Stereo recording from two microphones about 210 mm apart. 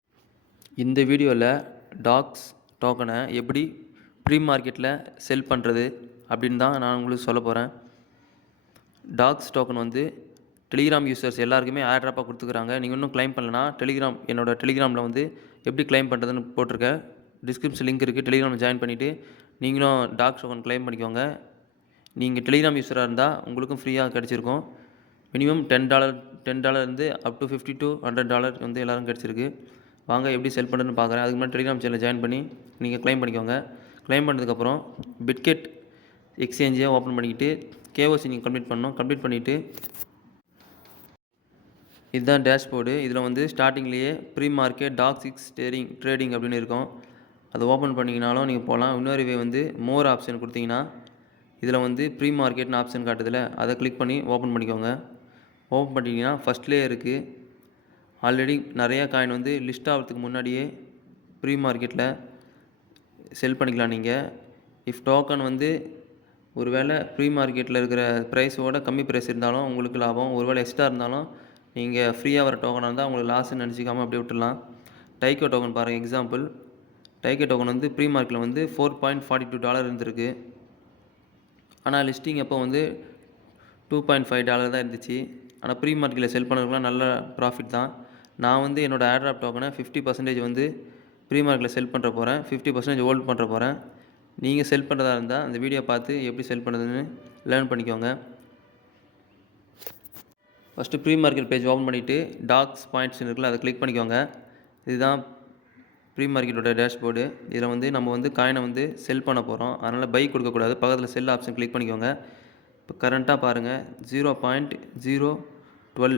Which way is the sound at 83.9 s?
55° left (ahead or behind).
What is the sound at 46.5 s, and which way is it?
Speech, 55° left (ahead or behind).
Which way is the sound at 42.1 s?
45° left (ahead or behind).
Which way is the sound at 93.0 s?
55° left (ahead or behind).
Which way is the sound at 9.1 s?
60° left (ahead or behind).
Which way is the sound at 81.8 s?
60° left (ahead or behind).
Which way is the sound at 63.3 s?
55° left (ahead or behind).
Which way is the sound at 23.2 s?
60° left (ahead or behind).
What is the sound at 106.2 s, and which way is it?
A man's voice, 55° left (ahead or behind).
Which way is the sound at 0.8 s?
40° left (ahead or behind).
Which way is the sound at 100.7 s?
35° left (ahead or behind).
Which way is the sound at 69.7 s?
55° left (ahead or behind).